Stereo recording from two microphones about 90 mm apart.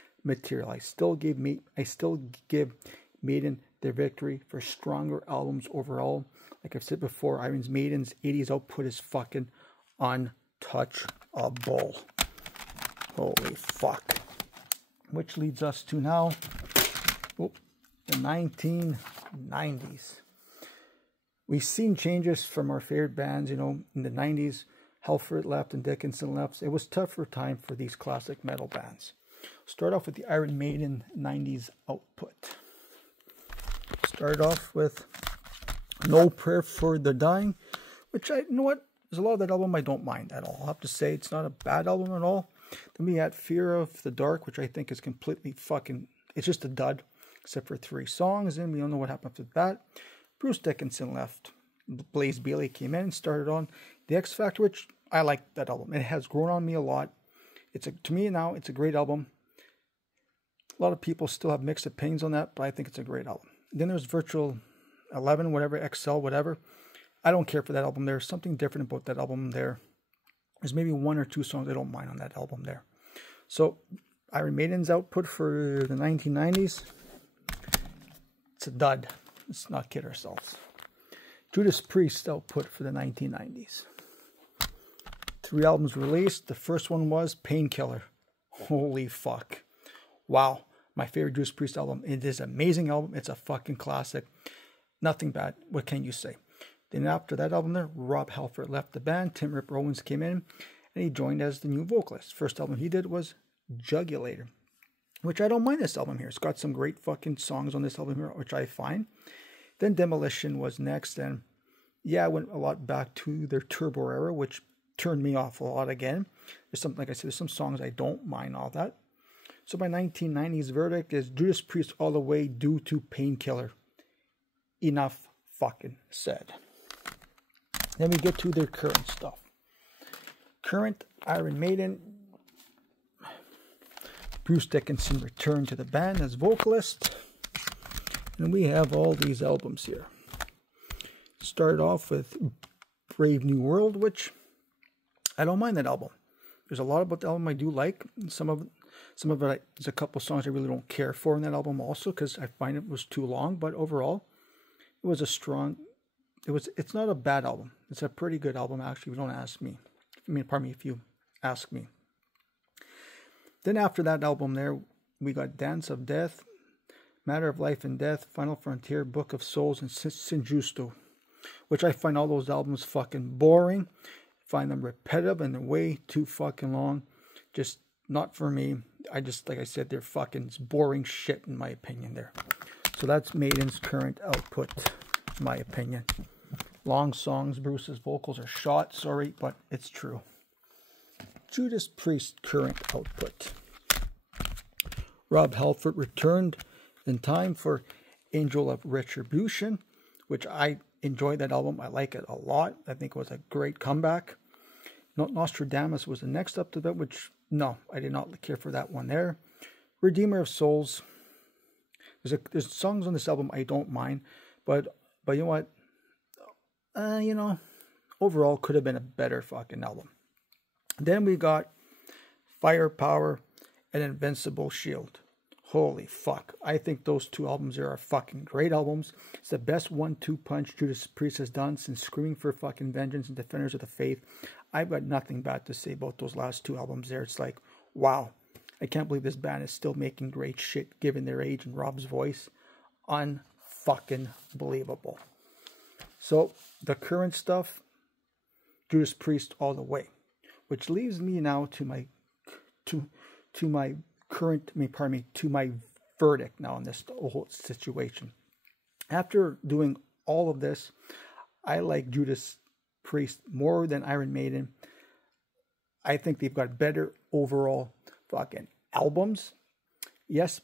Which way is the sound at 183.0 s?
15° right (ahead or behind).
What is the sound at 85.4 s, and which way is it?
Speech, 35° right (ahead or behind).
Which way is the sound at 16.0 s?
15° right (ahead or behind).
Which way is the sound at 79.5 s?
Centre (ahead or behind).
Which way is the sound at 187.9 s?
25° left (ahead or behind).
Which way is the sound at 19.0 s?
10° left (ahead or behind).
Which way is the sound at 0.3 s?
20° right (ahead or behind).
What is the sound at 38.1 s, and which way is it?
Speech, 20° right (ahead or behind).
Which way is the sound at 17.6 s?
90° left.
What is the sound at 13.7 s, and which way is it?
Speech, 40° right (ahead or behind).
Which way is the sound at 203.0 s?
10° right (ahead or behind).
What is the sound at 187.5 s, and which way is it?
Speech, 10° left (ahead or behind).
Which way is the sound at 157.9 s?
5° right (ahead or behind).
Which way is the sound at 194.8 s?
90° right.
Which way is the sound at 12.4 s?
5° right (ahead or behind).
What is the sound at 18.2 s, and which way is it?
Speech, centre (ahead or behind).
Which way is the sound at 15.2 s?
15° left (ahead or behind).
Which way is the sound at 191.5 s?
40° right (ahead or behind).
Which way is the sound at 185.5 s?
20° right (ahead or behind).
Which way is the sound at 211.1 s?
20° right (ahead or behind).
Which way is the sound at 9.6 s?
20° right (ahead or behind).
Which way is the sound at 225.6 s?
10° right (ahead or behind).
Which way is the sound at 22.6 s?
25° right (ahead or behind).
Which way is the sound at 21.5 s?
30° right (ahead or behind).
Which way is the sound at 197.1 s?
90° right.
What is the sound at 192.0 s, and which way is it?
Speech, 60° right (ahead or behind).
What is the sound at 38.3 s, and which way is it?
Speech, 5° right (ahead or behind).